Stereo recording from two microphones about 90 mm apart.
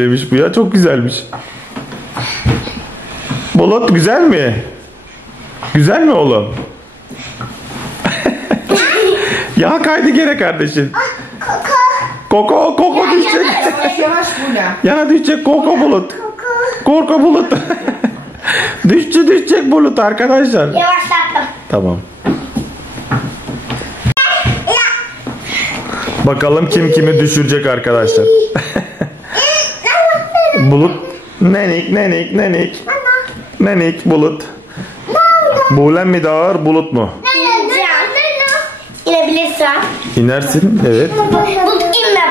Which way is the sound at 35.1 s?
25° left (ahead or behind).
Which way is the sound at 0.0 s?
20° right (ahead or behind).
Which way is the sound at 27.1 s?
20° right (ahead or behind).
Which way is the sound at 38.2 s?
25° left (ahead or behind).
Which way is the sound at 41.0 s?
20° left (ahead or behind).